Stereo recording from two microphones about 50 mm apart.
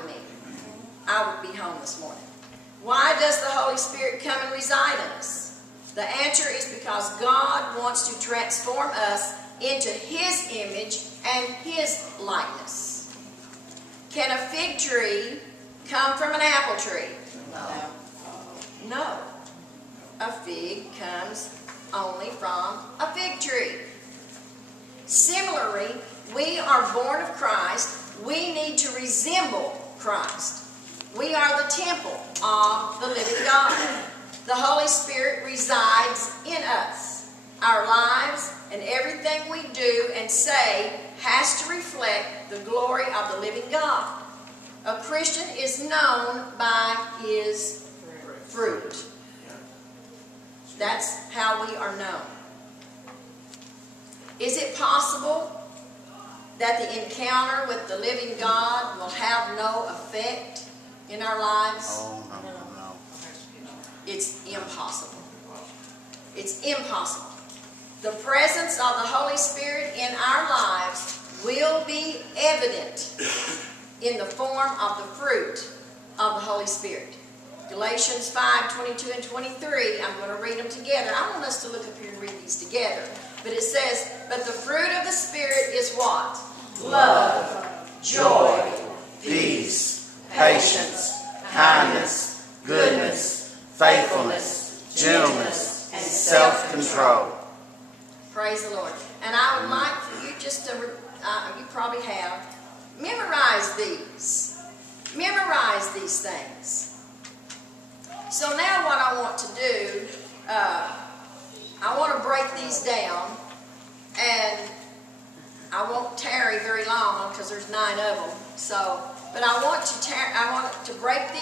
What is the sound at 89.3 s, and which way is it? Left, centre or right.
Speech, right.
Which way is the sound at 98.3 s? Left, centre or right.
Centre.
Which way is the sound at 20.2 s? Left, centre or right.
Centre.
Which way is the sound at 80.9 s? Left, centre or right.
Centre.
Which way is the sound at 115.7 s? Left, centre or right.
Centre.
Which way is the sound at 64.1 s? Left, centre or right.
Centre.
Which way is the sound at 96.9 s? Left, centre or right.
Right.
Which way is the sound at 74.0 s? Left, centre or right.
Centre.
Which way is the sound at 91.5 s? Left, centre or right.
Right.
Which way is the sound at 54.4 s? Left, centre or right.
Centre.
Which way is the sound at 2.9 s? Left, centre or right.
Centre.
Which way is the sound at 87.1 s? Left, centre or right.
Right.